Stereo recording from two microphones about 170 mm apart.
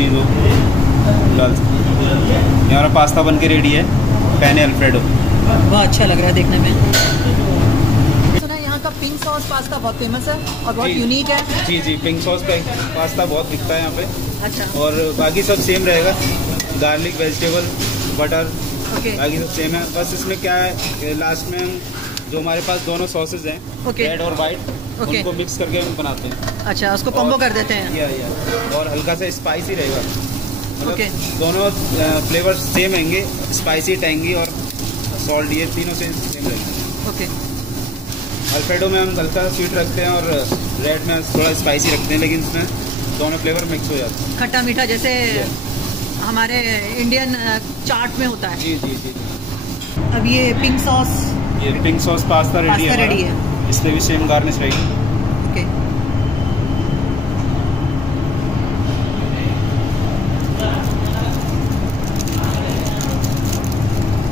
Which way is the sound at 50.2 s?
45° left (ahead or behind).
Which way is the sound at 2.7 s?
40° left (ahead or behind).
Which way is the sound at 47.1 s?
55° right (ahead or behind).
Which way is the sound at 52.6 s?
55° left (ahead or behind).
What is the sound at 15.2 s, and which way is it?
Speech, 70° left (ahead or behind).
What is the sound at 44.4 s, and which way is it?
Speech, 60° right (ahead or behind).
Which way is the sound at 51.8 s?
30° left (ahead or behind).